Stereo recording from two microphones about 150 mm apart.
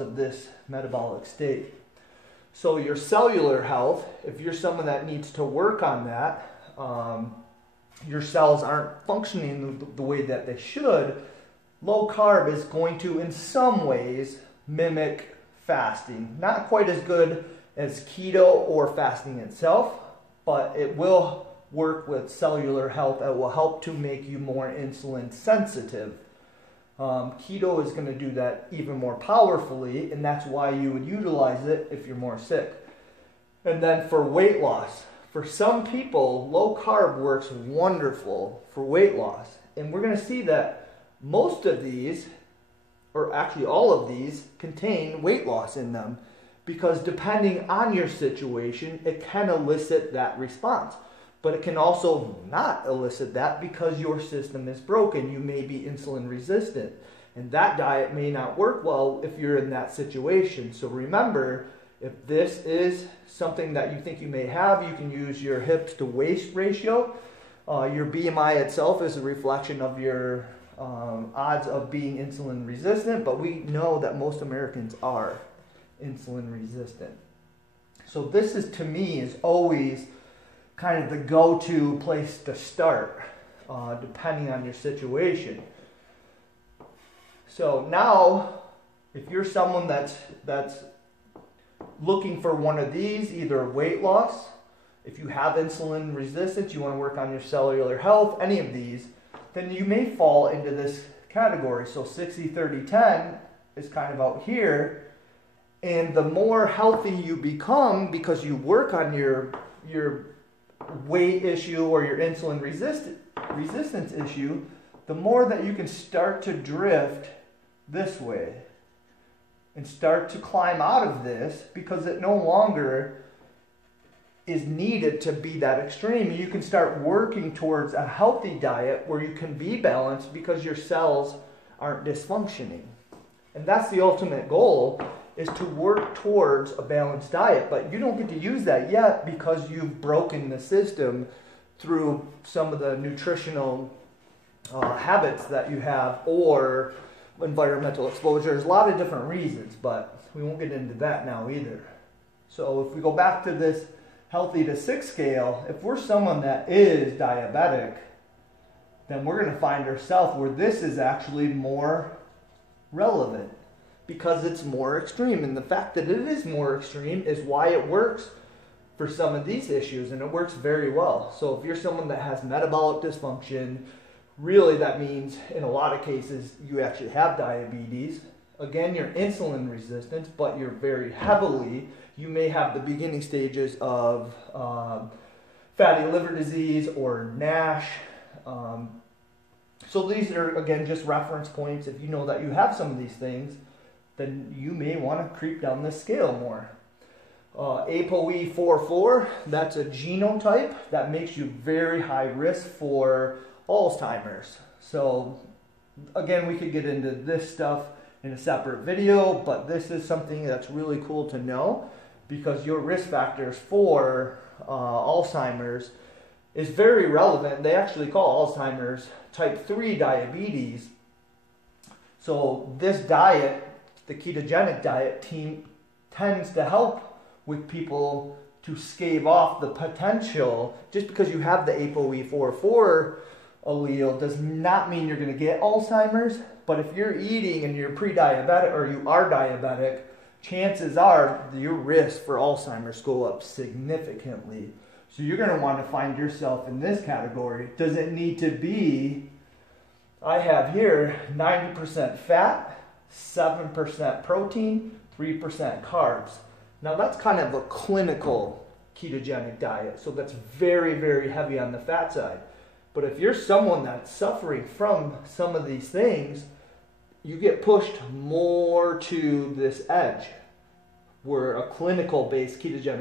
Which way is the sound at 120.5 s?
20° left (ahead or behind).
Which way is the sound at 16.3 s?
20° left (ahead or behind).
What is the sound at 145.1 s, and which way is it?
Speech, 20° left (ahead or behind).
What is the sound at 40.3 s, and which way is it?
Speech, 20° left (ahead or behind).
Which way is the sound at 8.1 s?
15° left (ahead or behind).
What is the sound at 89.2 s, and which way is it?
Speech, 15° left (ahead or behind).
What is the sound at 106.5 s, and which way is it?
Speech, 25° left (ahead or behind).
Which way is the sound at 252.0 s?
20° left (ahead or behind).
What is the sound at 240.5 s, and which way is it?
Speech, 20° left (ahead or behind).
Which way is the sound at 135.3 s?
20° left (ahead or behind).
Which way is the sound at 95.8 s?
15° left (ahead or behind).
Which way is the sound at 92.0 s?
20° left (ahead or behind).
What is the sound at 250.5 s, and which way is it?
Speech, 20° left (ahead or behind).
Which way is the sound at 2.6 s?
25° left (ahead or behind).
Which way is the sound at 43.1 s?
25° left (ahead or behind).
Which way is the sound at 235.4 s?
20° left (ahead or behind).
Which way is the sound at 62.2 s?
30° left (ahead or behind).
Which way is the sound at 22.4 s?
20° left (ahead or behind).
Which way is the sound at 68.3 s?
25° left (ahead or behind).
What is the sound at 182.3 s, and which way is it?
Speech, 30° left (ahead or behind).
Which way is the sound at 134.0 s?
20° left (ahead or behind).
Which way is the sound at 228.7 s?
25° left (ahead or behind).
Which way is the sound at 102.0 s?
20° left (ahead or behind).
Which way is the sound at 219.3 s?
30° left (ahead or behind).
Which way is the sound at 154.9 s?
15° left (ahead or behind).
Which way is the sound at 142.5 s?
20° left (ahead or behind).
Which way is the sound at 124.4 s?
20° left (ahead or behind).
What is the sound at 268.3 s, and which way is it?
Speech, 35° left (ahead or behind).